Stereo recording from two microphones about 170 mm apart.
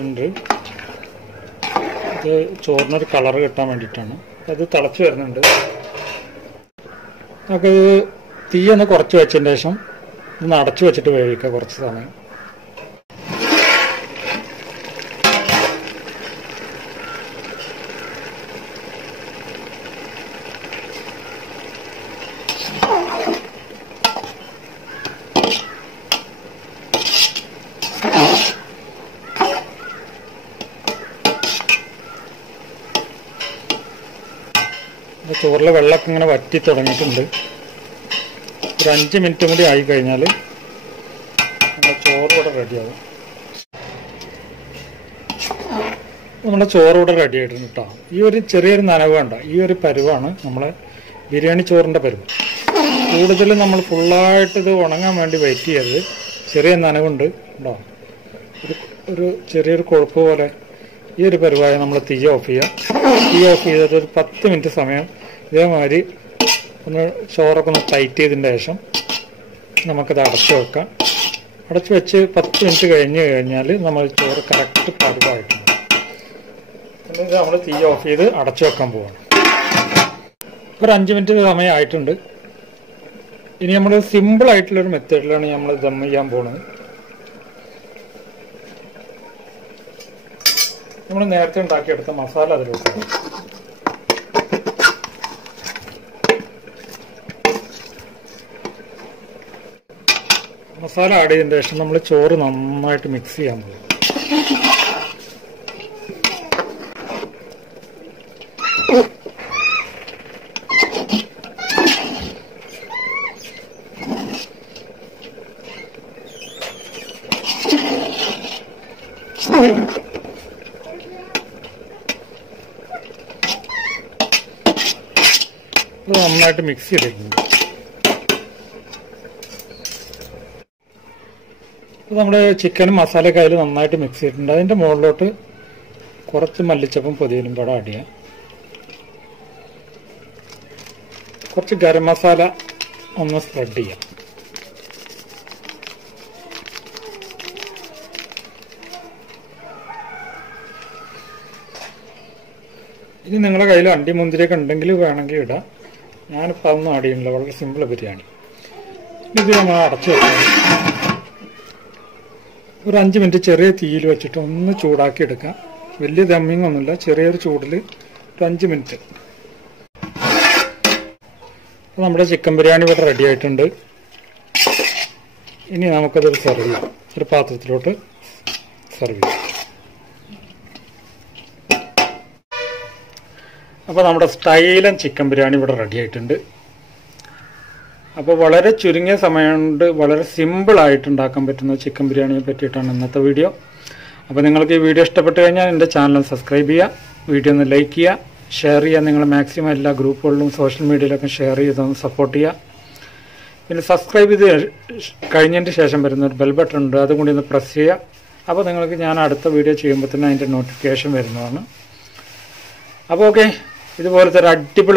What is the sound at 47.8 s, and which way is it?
A man's voice, 50° right (ahead or behind).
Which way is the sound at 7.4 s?
45° right (ahead or behind).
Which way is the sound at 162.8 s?
50° right (ahead or behind).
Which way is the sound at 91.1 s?
60° right (ahead or behind).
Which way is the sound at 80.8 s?
35° right (ahead or behind).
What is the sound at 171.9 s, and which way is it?
A man's voice, 50° right (ahead or behind).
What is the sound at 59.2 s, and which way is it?
A man's voice, 45° right (ahead or behind).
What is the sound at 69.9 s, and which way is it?
Cutlery, 55° right (ahead or behind).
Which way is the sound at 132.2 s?
55° right (ahead or behind).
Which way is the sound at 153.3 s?
70° right (ahead or behind).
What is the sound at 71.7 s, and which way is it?
A man's voice, 50° right (ahead or behind).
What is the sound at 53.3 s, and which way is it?
A man's voice, 55° right (ahead or behind).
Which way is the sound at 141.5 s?
50° right (ahead or behind).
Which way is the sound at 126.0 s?
60° right (ahead or behind).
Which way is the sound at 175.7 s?
50° right (ahead or behind).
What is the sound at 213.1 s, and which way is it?
A man's voice, centre (ahead or behind).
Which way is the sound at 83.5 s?
40° right (ahead or behind).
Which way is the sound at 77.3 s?
55° right (ahead or behind).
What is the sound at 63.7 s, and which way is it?
A man's voice, 50° right (ahead or behind).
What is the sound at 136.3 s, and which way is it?
A man's voice, 45° right (ahead or behind).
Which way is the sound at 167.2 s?
70° right (ahead or behind).